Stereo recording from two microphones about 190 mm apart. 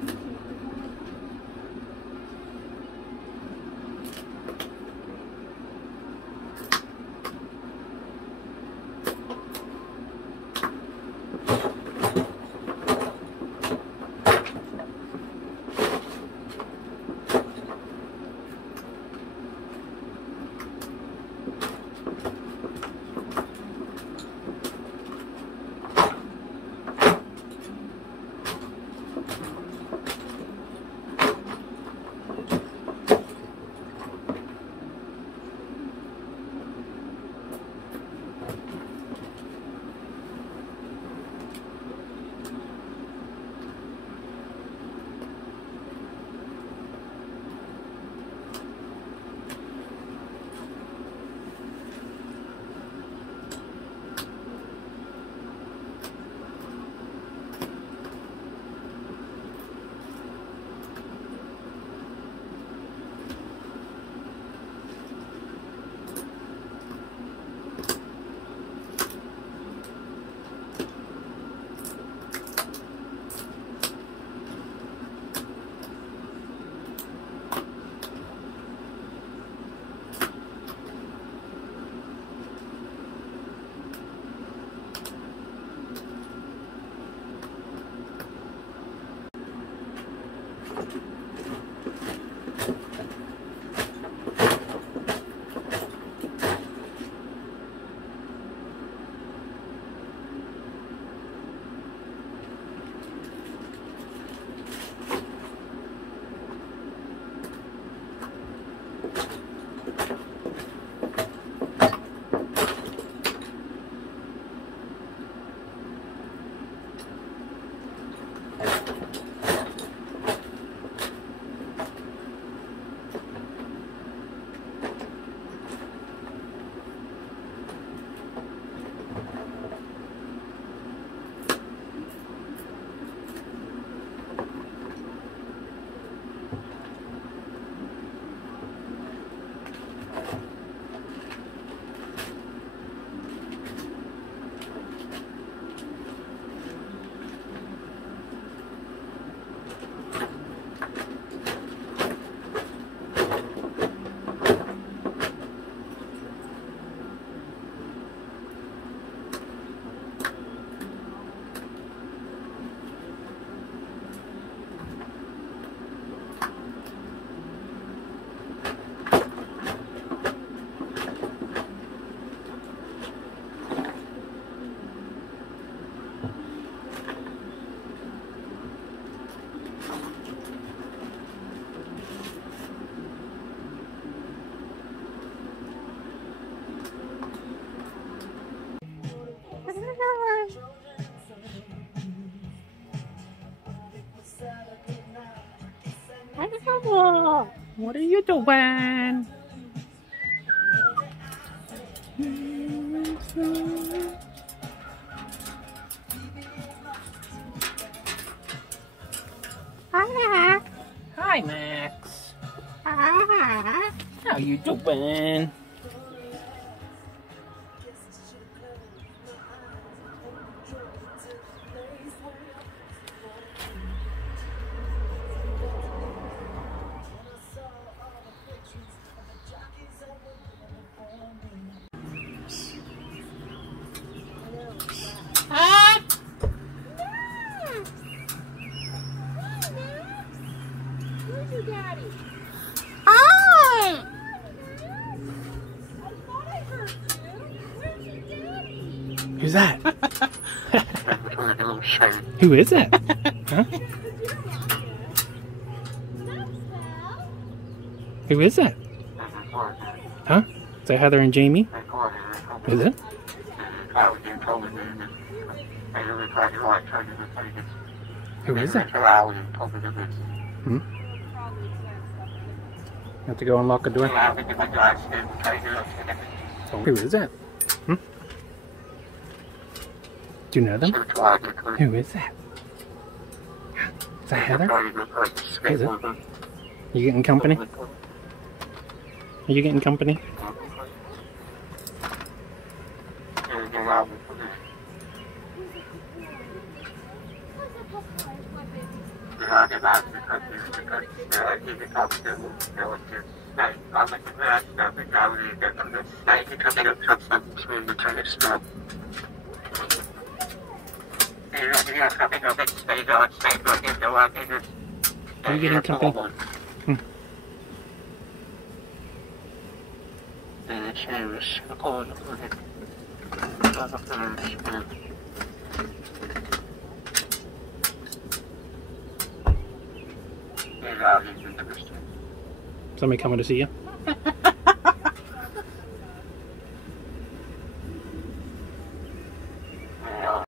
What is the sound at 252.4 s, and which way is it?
Speech, 45° right (ahead or behind).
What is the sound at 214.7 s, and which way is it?
Speech, centre (ahead or behind).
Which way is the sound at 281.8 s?
55° right (ahead or behind).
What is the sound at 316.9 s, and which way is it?
Bee, 50° right (ahead or behind).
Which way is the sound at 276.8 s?
20° left (ahead or behind).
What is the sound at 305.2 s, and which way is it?
Speech, 15° right (ahead or behind).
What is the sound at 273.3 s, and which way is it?
Speech, 10° right (ahead or behind).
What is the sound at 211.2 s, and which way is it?
Music, 5° left (ahead or behind).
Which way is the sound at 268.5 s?
25° right (ahead or behind).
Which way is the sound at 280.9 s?
25° right (ahead or behind).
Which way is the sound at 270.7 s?
10° right (ahead or behind).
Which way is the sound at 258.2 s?
40° right (ahead or behind).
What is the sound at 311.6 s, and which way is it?
Speech, 10° left (ahead or behind).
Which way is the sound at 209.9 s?
10° right (ahead or behind).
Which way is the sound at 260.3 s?
40° right (ahead or behind).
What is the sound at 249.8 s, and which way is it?
Chicken, 10° right (ahead or behind).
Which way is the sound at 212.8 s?
25° right (ahead or behind).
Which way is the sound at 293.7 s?
20° right (ahead or behind).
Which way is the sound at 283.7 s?
60° right (ahead or behind).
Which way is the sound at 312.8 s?
5° right (ahead or behind).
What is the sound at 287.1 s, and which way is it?
Speech, 60° right (ahead or behind).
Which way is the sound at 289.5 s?
45° right (ahead or behind).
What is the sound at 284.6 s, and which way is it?
Speech, 10° right (ahead or behind).